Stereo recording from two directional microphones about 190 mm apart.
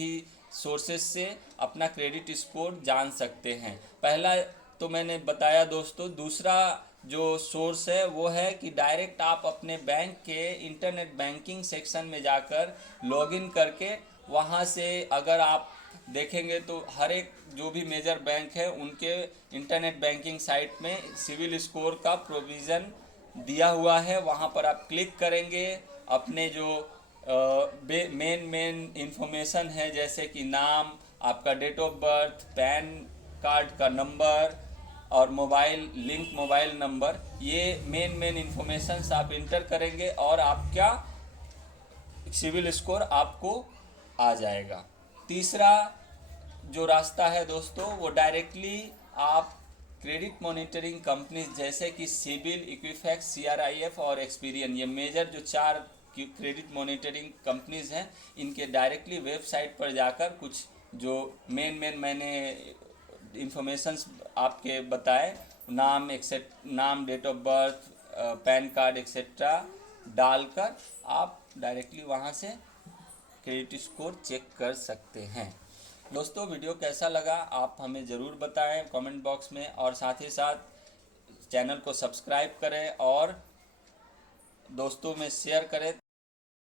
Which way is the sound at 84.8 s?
25° right (ahead or behind).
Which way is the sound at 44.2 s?
30° right (ahead or behind).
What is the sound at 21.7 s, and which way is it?
Speech, 25° right (ahead or behind).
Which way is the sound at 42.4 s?
25° right (ahead or behind).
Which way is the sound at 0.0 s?
25° right (ahead or behind).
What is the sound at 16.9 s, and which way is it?
Speech, 30° right (ahead or behind).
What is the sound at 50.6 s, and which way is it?
Speech, 25° right (ahead or behind).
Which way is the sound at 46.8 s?
30° right (ahead or behind).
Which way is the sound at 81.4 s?
25° right (ahead or behind).